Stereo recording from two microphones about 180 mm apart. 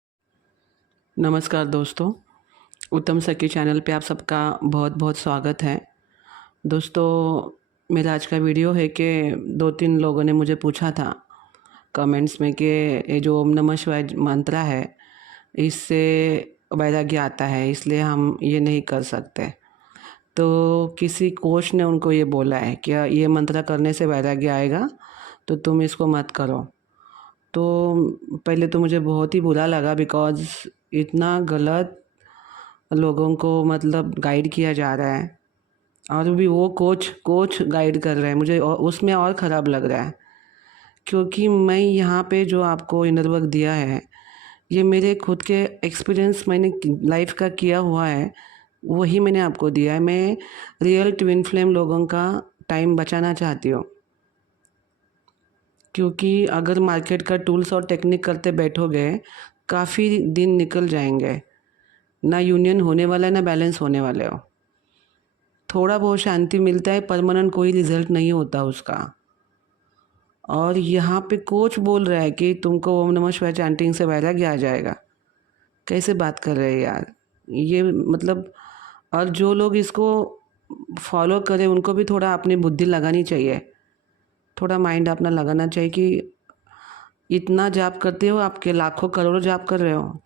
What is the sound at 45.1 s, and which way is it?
Speech, 45° right (ahead or behind).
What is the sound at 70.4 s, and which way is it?
Speech, 40° right (ahead or behind).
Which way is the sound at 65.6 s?
45° right (ahead or behind).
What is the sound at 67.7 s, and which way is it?
Speech, 45° right (ahead or behind).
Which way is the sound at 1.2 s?
50° right (ahead or behind).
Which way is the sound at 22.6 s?
50° right (ahead or behind).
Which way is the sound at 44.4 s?
50° right (ahead or behind).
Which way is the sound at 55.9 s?
45° right (ahead or behind).